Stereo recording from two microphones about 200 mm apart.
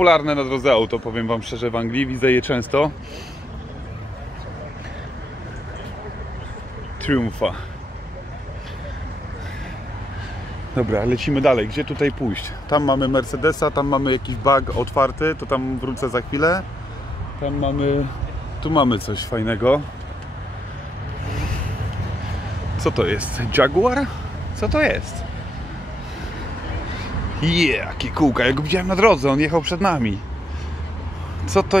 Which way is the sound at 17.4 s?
35° left (ahead or behind).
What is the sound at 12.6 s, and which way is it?
A man's voice, 20° left (ahead or behind).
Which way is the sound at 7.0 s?
5° left (ahead or behind).